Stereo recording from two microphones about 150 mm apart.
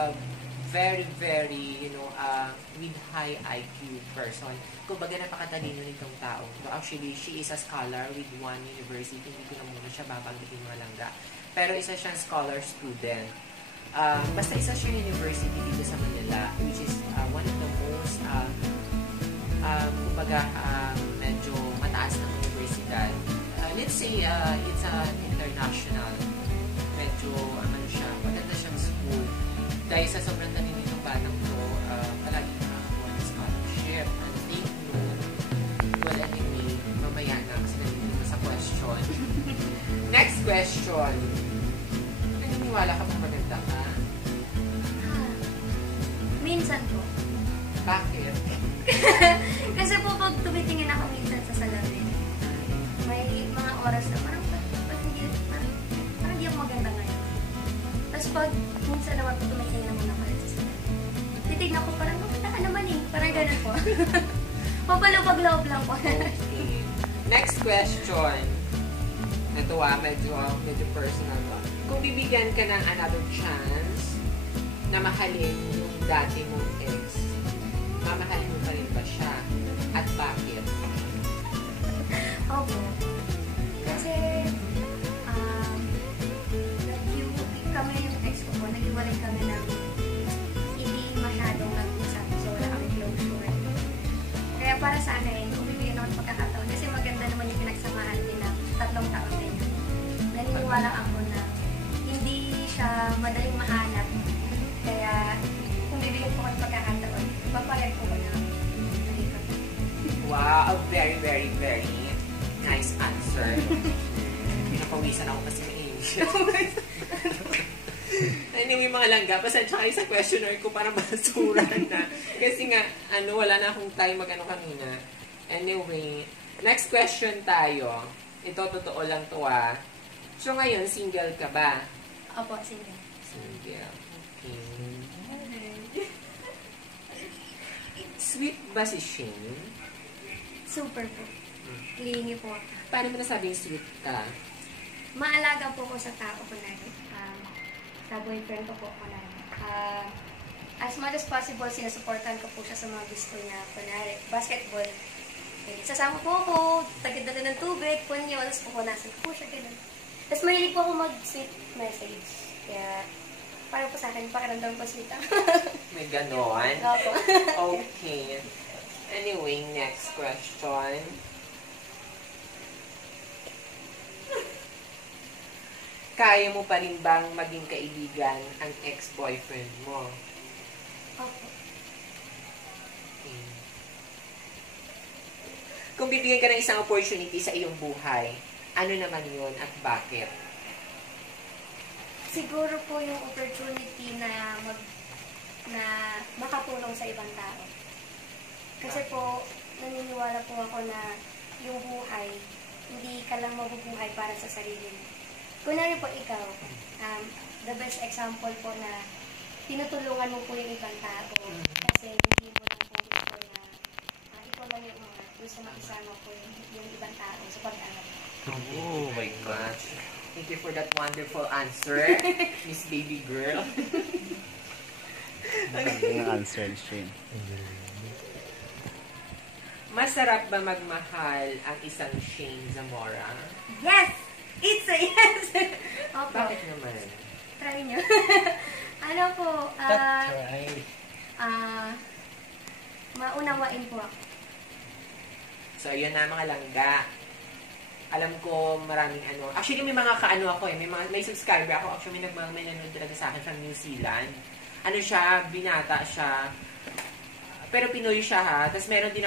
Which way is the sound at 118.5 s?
20° left (ahead or behind).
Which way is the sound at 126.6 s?
30° left (ahead or behind).